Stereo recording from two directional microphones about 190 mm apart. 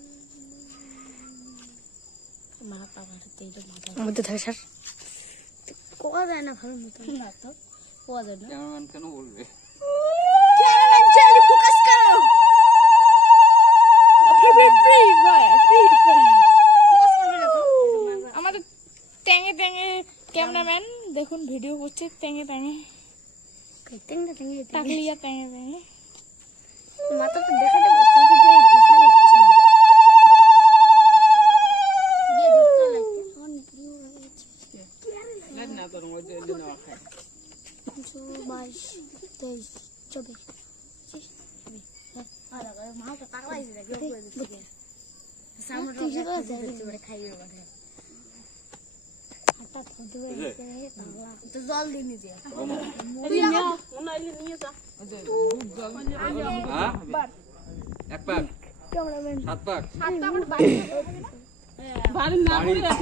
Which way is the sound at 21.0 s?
30° left (ahead or behind).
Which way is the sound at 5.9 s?
60° left (ahead or behind).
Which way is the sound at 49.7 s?
40° left (ahead or behind).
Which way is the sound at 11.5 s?
60° left (ahead or behind).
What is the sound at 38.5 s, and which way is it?
Speech, 20° left (ahead or behind).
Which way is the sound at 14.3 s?
30° left (ahead or behind).